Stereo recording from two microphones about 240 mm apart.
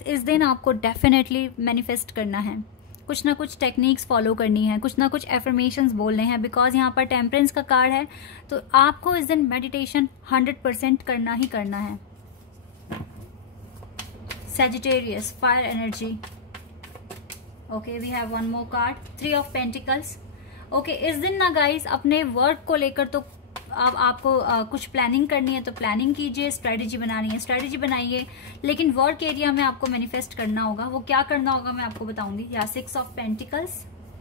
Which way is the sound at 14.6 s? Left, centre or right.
Left.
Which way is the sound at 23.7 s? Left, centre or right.
Left.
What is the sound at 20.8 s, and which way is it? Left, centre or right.
A woman's voice, left.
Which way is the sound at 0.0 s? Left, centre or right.
Left.